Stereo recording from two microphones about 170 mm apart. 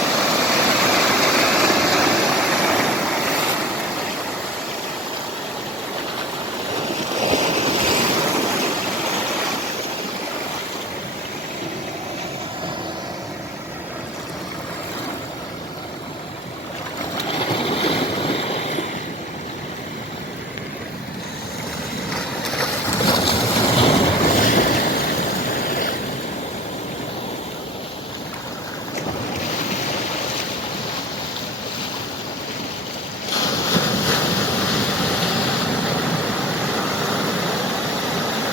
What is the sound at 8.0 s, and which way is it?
Waves, 20° right (ahead or behind).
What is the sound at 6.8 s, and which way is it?
Waves, 45° right (ahead or behind).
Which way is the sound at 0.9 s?
5° right (ahead or behind).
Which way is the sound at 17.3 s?
30° left (ahead or behind).